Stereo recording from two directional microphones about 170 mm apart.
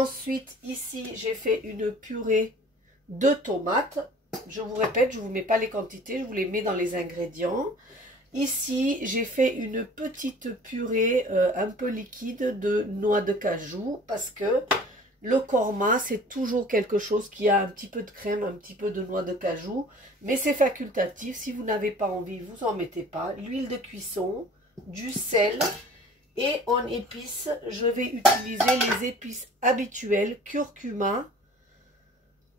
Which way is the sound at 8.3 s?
45° right (ahead or behind).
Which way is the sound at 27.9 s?
50° right (ahead or behind).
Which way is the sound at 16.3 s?
55° right (ahead or behind).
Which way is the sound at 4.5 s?
50° right (ahead or behind).